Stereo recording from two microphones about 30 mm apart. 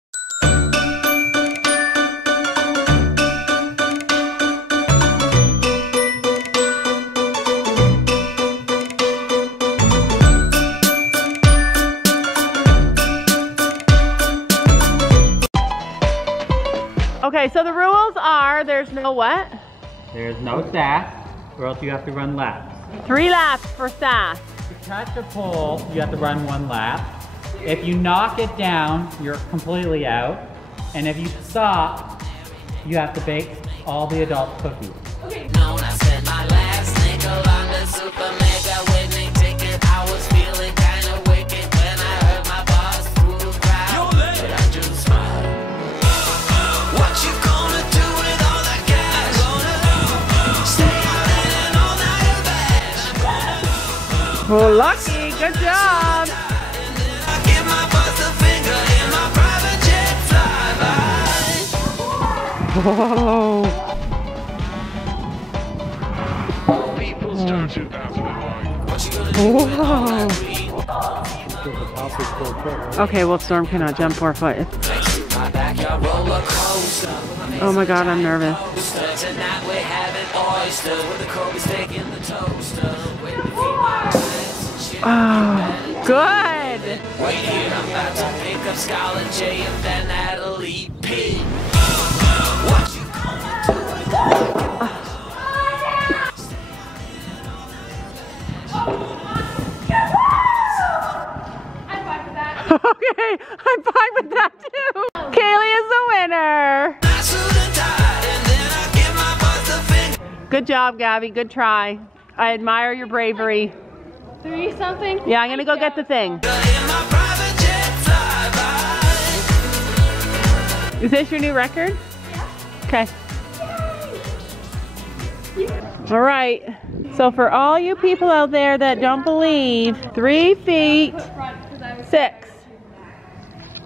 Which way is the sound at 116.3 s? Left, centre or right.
Centre.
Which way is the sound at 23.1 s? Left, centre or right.
Centre.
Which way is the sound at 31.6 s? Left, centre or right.
Left.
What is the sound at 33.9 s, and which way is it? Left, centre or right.
Speech, centre.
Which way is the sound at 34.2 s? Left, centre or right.
Centre.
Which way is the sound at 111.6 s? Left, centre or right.
Left.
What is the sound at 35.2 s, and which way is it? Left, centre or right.
Music, centre.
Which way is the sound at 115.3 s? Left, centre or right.
Left.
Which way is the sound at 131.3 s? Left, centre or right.
Centre.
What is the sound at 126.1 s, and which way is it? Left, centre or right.
A woman's voice, centre.